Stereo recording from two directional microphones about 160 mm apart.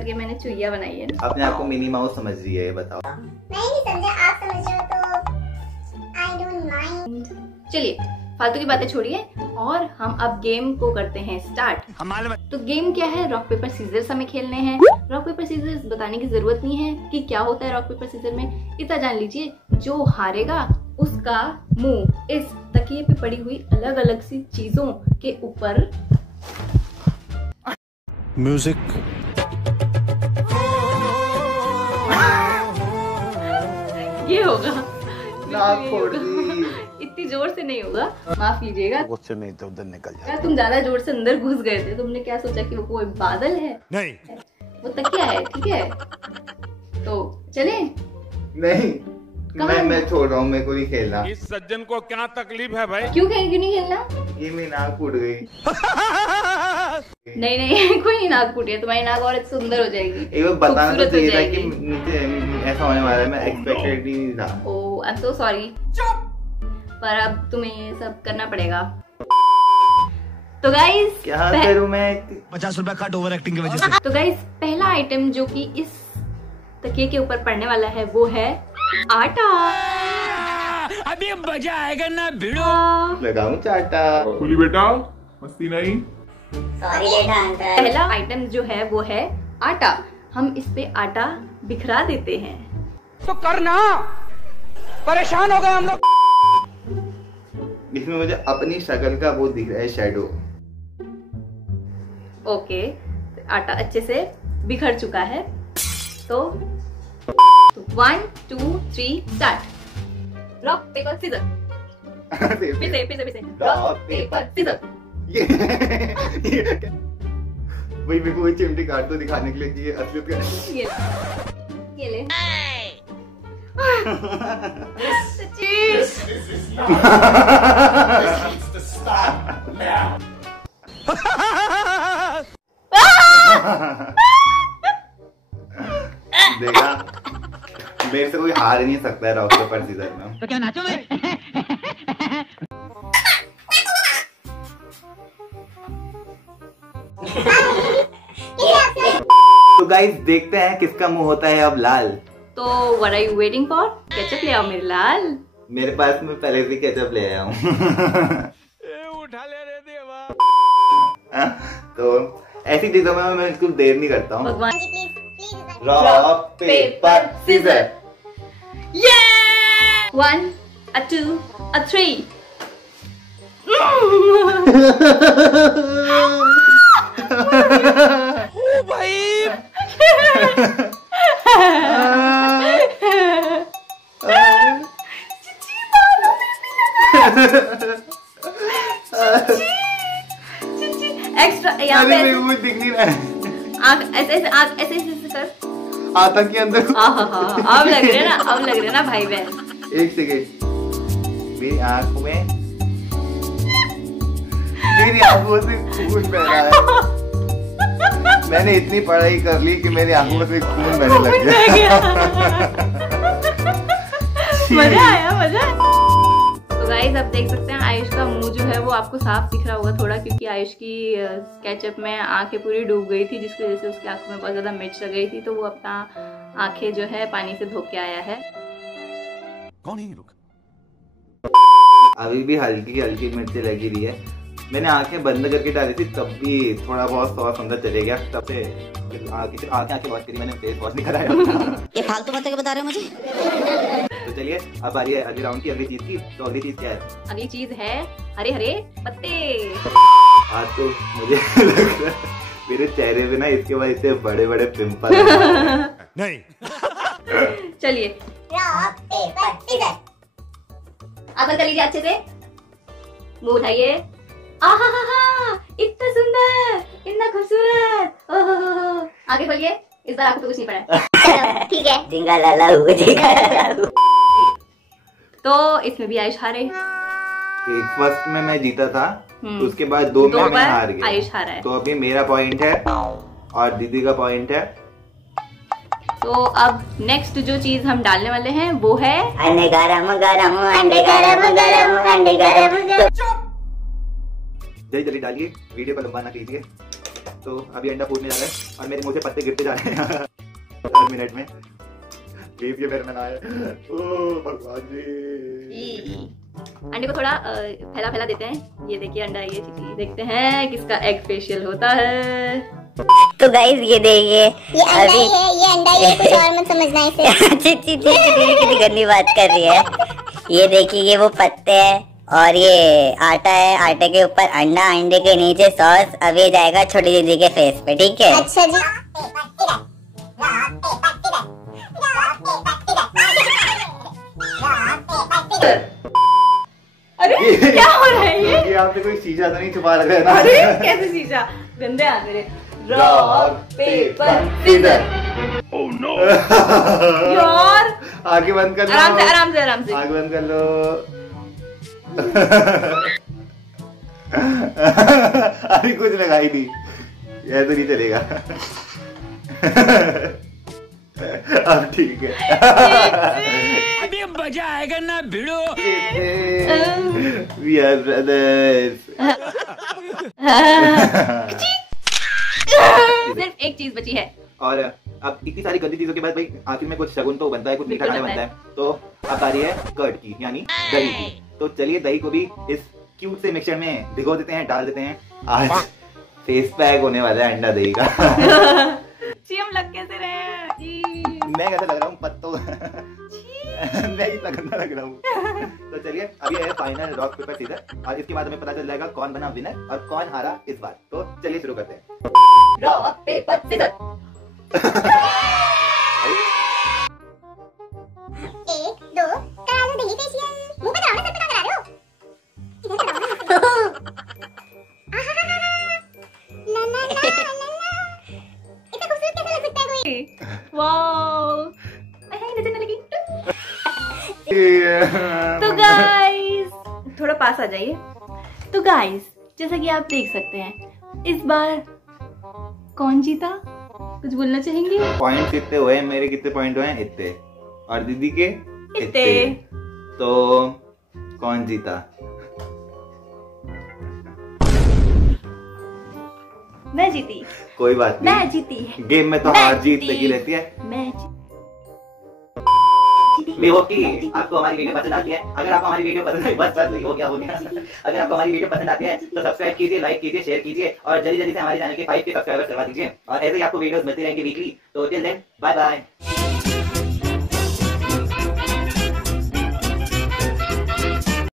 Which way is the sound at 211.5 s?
10° left (ahead or behind).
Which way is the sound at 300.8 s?
Centre (ahead or behind).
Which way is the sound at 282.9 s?
Centre (ahead or behind).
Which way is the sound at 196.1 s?
10° right (ahead or behind).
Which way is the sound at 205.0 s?
20° right (ahead or behind).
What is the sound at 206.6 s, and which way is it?
A woman's voice, 5° left (ahead or behind).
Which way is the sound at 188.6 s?
10° left (ahead or behind).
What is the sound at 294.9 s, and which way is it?
Speech, 15° right (ahead or behind).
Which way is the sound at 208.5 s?
15° right (ahead or behind).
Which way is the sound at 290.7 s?
5° left (ahead or behind).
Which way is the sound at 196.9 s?
5° left (ahead or behind).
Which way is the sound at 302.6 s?
15° right (ahead or behind).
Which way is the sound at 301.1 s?
20° right (ahead or behind).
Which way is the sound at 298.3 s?
Centre (ahead or behind).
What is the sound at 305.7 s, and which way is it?
Child singing, centre (ahead or behind).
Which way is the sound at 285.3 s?
Centre (ahead or behind).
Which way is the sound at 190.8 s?
10° left (ahead or behind).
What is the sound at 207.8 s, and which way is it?
Music, 5° left (ahead or behind).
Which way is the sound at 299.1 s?
20° right (ahead or behind).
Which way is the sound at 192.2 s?
15° right (ahead or behind).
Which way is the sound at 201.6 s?
15° right (ahead or behind).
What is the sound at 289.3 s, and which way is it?
Speech, 15° right (ahead or behind).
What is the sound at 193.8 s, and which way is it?
A woman's voice, 5° left (ahead or behind).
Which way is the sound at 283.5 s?
15° right (ahead or behind).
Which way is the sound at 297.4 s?
15° right (ahead or behind).